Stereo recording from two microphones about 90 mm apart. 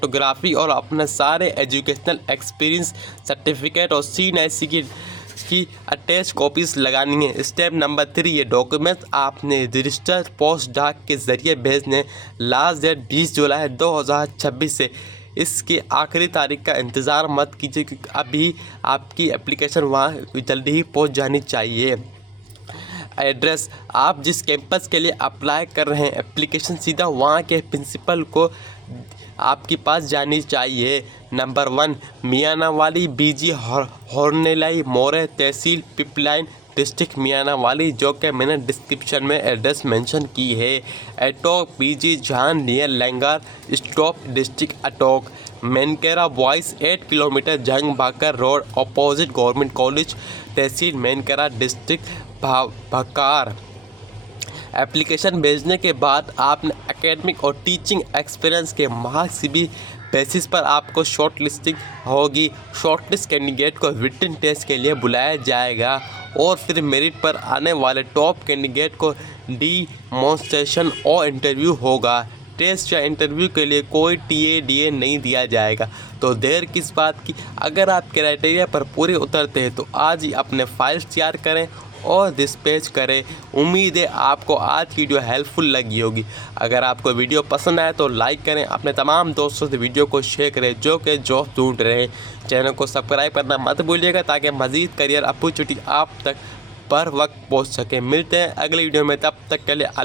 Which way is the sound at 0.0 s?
70° right (ahead or behind).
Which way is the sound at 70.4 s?
50° right (ahead or behind).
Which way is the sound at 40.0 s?
50° right (ahead or behind).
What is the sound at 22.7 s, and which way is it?
Speech, 60° right (ahead or behind).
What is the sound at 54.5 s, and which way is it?
A man's voice, 55° right (ahead or behind).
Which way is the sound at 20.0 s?
45° right (ahead or behind).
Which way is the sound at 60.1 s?
50° right (ahead or behind).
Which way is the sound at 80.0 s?
50° right (ahead or behind).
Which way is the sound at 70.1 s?
35° right (ahead or behind).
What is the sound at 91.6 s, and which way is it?
Speech, 65° right (ahead or behind).